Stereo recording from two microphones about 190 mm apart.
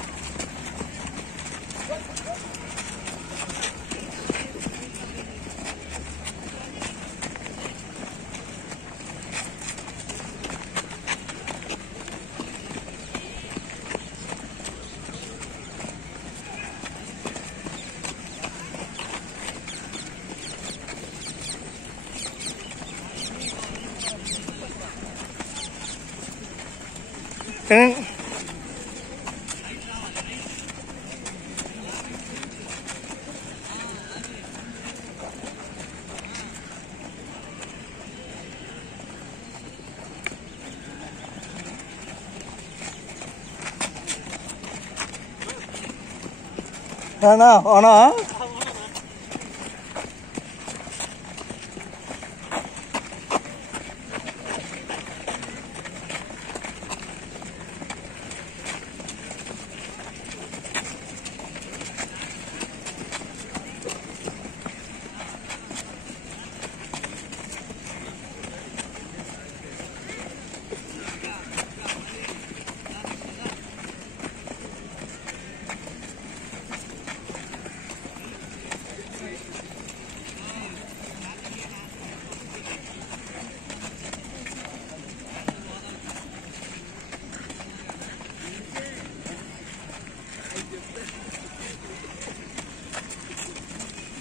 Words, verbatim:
Kan Ana, ana.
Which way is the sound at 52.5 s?
10° left (ahead or behind).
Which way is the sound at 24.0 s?
20° right (ahead or behind).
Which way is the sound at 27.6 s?
Centre (ahead or behind).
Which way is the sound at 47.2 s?
15° left (ahead or behind).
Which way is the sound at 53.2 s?
35° left (ahead or behind).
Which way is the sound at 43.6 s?
Centre (ahead or behind).